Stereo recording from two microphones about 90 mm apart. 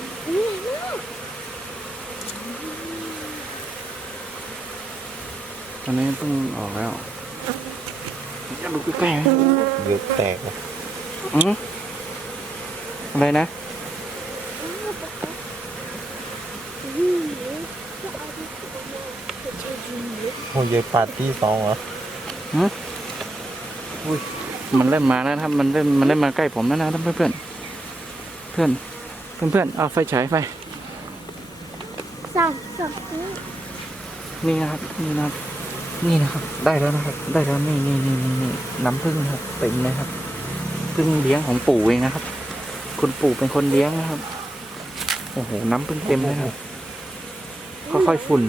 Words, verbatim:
อุ้ยน่าตอนนี้เพิ่งออกแล้วจะดูใกล้ๆไหมเยอะแตกเลยอืมอะไรนะโอ้ยปาร์ตี้สองเหรออืมอุ้ยมันเริ่มมาแล้วครับมันเริ่มมันเริ่มมาใกล้ผมแล้วนะท่านเพื่อนเพื่อนเพื่อนเพื่อนเพื่อนเอาไฟฉายไปสั่งสั่งนี่นะครับนี่นะครับนี่นะครับได้แล้วนะครับได้แล้วนี่นี่นี่นี่น้ำผึ้งครับเต็มเลยครับผึ้งเลี้ยงของปู่เองนะครับคุณปู่เป็นคนเลี้ยงนะครับโอ้โหน้ำผึ้งเต็มเลยครับค่อยๆฝุ่น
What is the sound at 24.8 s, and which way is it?
Speech, 20° right (ahead or behind).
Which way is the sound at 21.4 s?
55° right (ahead or behind).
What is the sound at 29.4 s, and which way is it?
Speech, 25° right (ahead or behind).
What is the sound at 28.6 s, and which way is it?
Speech, 5° left (ahead or behind).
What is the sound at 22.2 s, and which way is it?
Bee, centre (ahead or behind).